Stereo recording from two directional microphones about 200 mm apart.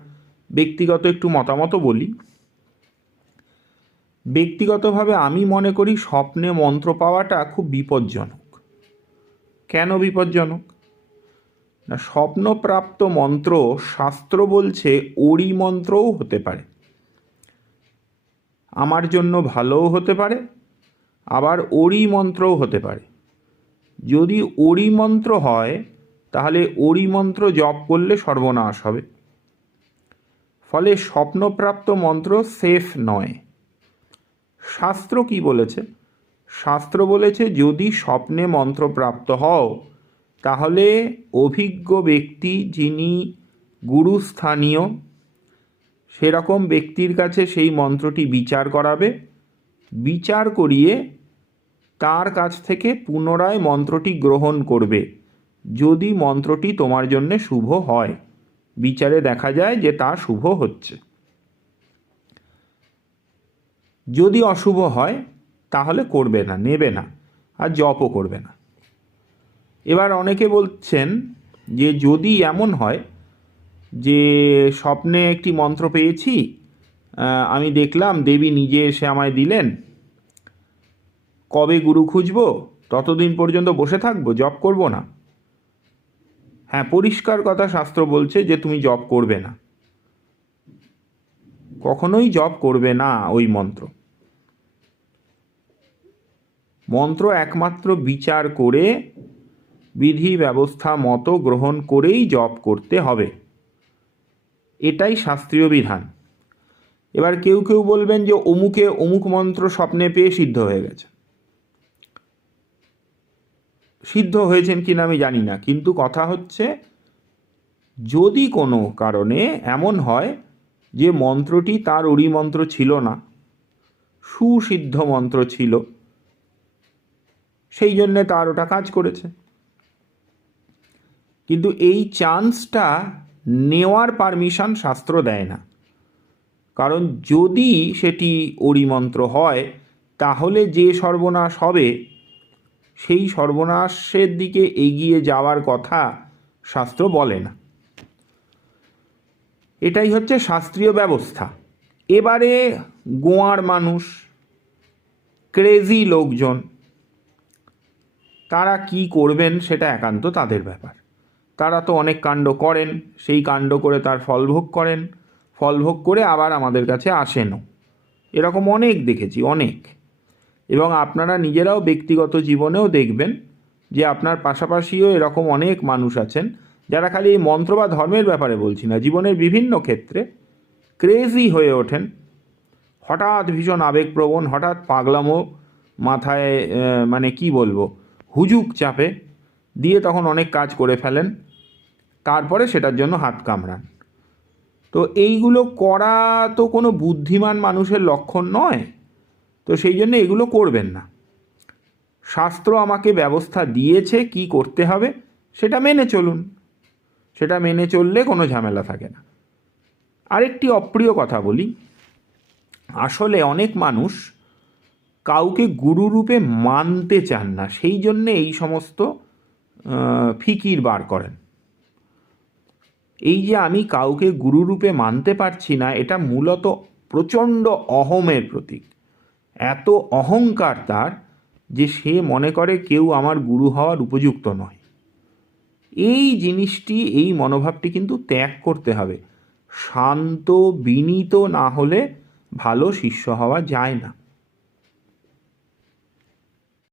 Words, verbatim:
ব্যক্তিগত একটু মতামতও বলি। ব্যক্তিগতভাবে আমি মনে করি স্বপ্নে মন্ত্র পাওয়াটা খুব বিপজ্জনক। কেন বিপজ্জনক? না, স্বপ্নপ্রাপ্ত মন্ত্র শাস্ত্র বলছে ওড়ি মন্ত্রও হতে পারে, আমার জন্য ভালোও হতে পারে, আবার ওড়ি মন্ত্রও হতে পারে। যদি ওড়ি মন্ত্র হয় তাহলে ওড়ি মন্ত্র জপ করলে সর্বনাশ হবে, ফলে স্বপ্নপ্রাপ্ত মন্ত্র সেফ নয়। শাস্ত্র কি বলেছে? শাস্ত্র বলেছে যদি স্বপ্নে মন্ত্রপ্রাপ্ত হও তাহলে অভিজ্ঞ ব্যক্তি যিনি গুরুস্থানীয় সেরকম ব্যক্তির কাছে সেই মন্ত্রটি বিচার করাবে, বিচার করিয়ে তার কাছ থেকে পুনরায় মন্ত্রটি গ্রহণ করবে যদি মন্ত্রটি তোমার জন্য শুভ হয়, বিচারে দেখা যায় যে তা শুভ হচ্ছে। যদি অশুভ হয় তাহলে করবে না, নেবে না, আর জপও করবে না। এবার অনেকে বলছেন যে যদি এমন হয় যে স্বপ্নে একটি মন্ত্র পেয়েছি, আমি দেখলাম দেবী নিজে এসে আমায় দিলেন, কবে গুরু খুঁজব? ততদিন পর্যন্ত বসে থাকবো, জপ করব না? হ্যাঁ, পরিষ্কার কথা শাস্ত্র বলছে যে তুমি জপ করবে না, কখনোই জপ করবে না ওই মন্ত্র। মন্ত্র একমাত্র বিচার করে বিধি ব্যবস্থা মতো গ্রহণ করেই জপ করতে হবে, এটাই শাস্ত্রীয় বিধান। এবার কেউ কেউ বলবেন যে অমুকে অমুক মন্ত্র স্বপ্নে পেয়ে সিদ্ধ হয়ে গেছে। সিদ্ধ হয়েছেন কিনা আমি জানি না, কিন্তু কথা হচ্ছে যদি কোনো কারণে এমন হয় যে মন্ত্রটি তার ওড়ি মন্ত্র ছিল না, সুসিদ্ধ মন্ত্র ছিল, সেই জন্যে তার ওটা কাজ করেছে, কিন্তু এই চান্সটা নেওয়ার পারমিশন শাস্ত্র দেয় না। কারণ যদি সেটি ওড়ি মন্ত্র হয় তাহলে যে সর্বনাশ হবে সেই সর্বনাশের দিকে এগিয়ে যাওয়ার কথা শাস্ত্র বলে না। এটাই হচ্ছে শাস্ত্রীয় ব্যবস্থা। এবারে গোয়ার মানুষ, ক্রেজি লোকজন, তারা কি করবেন সেটা একান্ত তাদের ব্যাপার। তারা তো অনেক কাণ্ড করেন, সেই কাণ্ড করে তার ফলভোগ করেন, ফলভোগ করে আবার আমাদের কাছে আসেনও। এরকম অনেক দেখেছি, অনেক। এবং আপনারা নিজেরাও ব্যক্তিগত জীবনেও দেখবেন যে আপনার পাশাপাশিও এরকম অনেক মানুষ আছেন যারা খালি এই মন্ত্র বা ধর্মের ব্যাপারে বলছি না, জীবনের বিভিন্ন ক্ষেত্রে ক্রেজি হয়ে ওঠেন, হঠাৎ ভীষণ আবেগপ্রবণ, হঠাৎ পাগলামো মাথায়, মানে কি বলবো, হুজুক চাপে দিয়ে তখন অনেক কাজ করে ফেলেন, তারপরে সেটার জন্য হাত কামড়ান। তো এইগুলো করা তো কোনো বুদ্ধিমান মানুষের লক্ষণ নয়, তো সেই জন্য এগুলো করবেন না। শাস্ত্র আমাকে ব্যবস্থা দিয়েছে কি করতে হবে, সেটা মেনে চলুন, সেটা মেনে চললে কোনো ঝামেলা থাকে না। আরেকটি অপ্রিয় কথা বলি, আসলে অনেক মানুষ কাউকে গুরুরূপে মানতে চান না, সেই জন্যে এই সমস্ত ফিকির বার করেন। এই যে আমি কাউকে গুরুরূপে মানতে পারছি না, এটা মূলত প্রচণ্ড অহমের প্রতীক। এত অহংকার তার যে সে মনে করে কেউ আমার গুরু হওয়ার উপযুক্ত নয়। এই জিনিসটি, এই মনোভাবটি কিন্তু ত্যাগ করতে হবে। শান্ত বিনীত না হলে ভালো শিষ্য হওয়া যায় না।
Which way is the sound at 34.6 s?
15° left (ahead or behind).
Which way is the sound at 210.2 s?
10° left (ahead or behind).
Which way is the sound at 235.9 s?
10° left (ahead or behind).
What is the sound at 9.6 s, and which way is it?
Speech, 10° left (ahead or behind).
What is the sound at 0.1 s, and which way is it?
A man's voice, 15° left (ahead or behind).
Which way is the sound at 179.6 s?
15° left (ahead or behind).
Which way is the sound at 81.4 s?
15° left (ahead or behind).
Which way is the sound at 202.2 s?
15° left (ahead or behind).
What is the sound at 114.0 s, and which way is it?
Speech, 15° left (ahead or behind).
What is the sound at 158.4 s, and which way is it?
A man's voice, 15° left (ahead or behind).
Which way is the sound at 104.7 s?
10° left (ahead or behind).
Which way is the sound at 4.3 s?
15° left (ahead or behind).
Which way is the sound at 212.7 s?
15° left (ahead or behind).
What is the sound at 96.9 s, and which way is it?
A man's voice, 15° left (ahead or behind).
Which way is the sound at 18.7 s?
15° left (ahead or behind).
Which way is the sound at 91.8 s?
15° left (ahead or behind).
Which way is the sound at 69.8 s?
15° left (ahead or behind).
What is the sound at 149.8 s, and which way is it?
Speech, 15° left (ahead or behind).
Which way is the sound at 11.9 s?
15° left (ahead or behind).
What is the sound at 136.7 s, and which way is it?
Speech, 15° left (ahead or behind).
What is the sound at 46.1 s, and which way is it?
Speech, 15° left (ahead or behind).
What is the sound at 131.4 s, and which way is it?
Speech, 15° left (ahead or behind).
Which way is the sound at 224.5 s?
15° left (ahead or behind).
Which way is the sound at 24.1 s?
10° left (ahead or behind).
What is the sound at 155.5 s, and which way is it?
Speech, 15° left (ahead or behind).